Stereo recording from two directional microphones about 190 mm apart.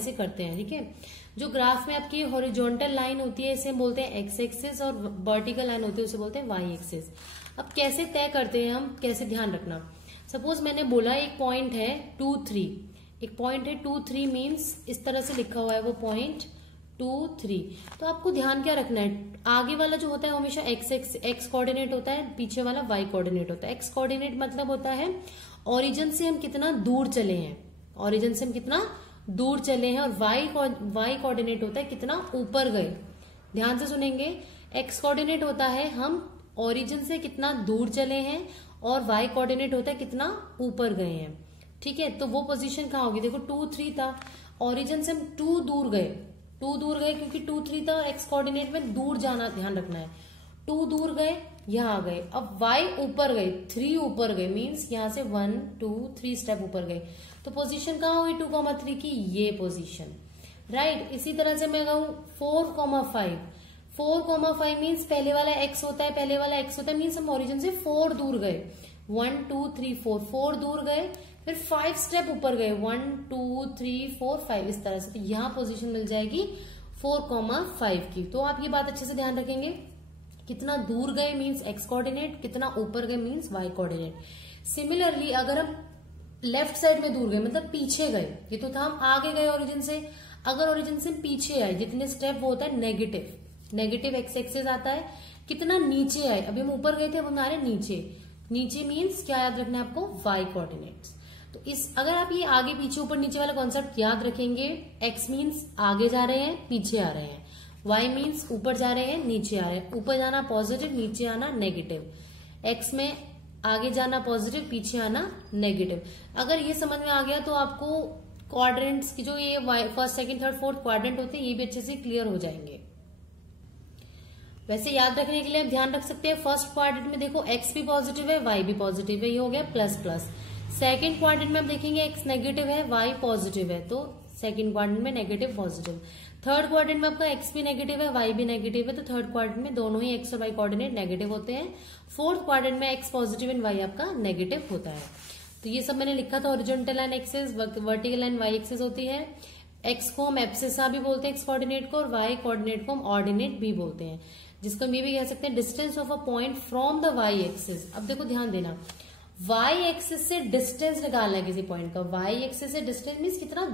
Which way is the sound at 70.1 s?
30° left (ahead or behind).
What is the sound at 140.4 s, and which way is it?
A woman's voice, 30° left (ahead or behind).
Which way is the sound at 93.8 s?
25° left (ahead or behind).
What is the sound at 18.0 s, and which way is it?
A woman's voice, 30° left (ahead or behind).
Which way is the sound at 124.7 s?
35° left (ahead or behind).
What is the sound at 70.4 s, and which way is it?
A woman's voice, 30° left (ahead or behind).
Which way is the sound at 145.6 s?
30° left (ahead or behind).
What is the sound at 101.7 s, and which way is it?
A woman's voice, 25° left (ahead or behind).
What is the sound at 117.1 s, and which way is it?
A woman's voice, 30° left (ahead or behind).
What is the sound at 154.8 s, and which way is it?
A woman's voice, 30° left (ahead or behind).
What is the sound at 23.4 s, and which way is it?
A woman's voice, 35° left (ahead or behind).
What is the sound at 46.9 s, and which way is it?
A woman's voice, 30° left (ahead or behind).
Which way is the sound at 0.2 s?
35° left (ahead or behind).